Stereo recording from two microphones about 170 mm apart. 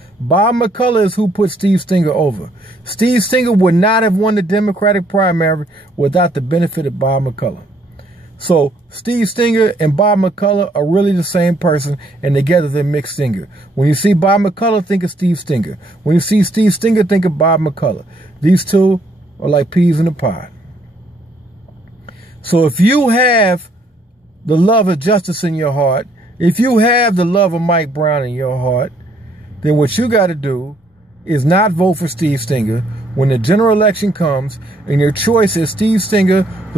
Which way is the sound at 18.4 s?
30° left (ahead or behind).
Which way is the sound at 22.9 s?
30° left (ahead or behind).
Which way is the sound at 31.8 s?
35° left (ahead or behind).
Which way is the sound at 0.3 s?
30° left (ahead or behind).